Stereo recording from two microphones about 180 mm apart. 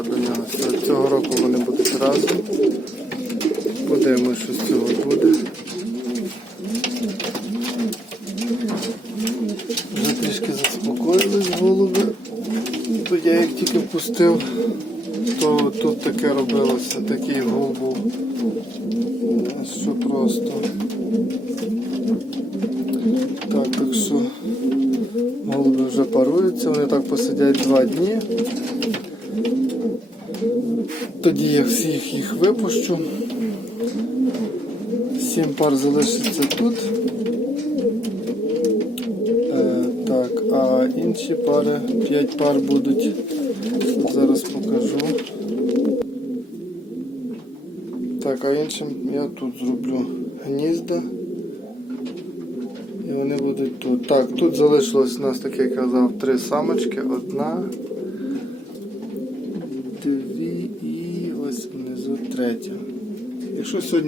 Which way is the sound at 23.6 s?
25° left (ahead or behind).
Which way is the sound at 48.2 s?
25° left (ahead or behind).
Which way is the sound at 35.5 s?
30° left (ahead or behind).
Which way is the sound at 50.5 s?
50° left (ahead or behind).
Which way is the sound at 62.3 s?
30° left (ahead or behind).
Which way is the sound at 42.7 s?
35° left (ahead or behind).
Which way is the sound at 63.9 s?
40° left (ahead or behind).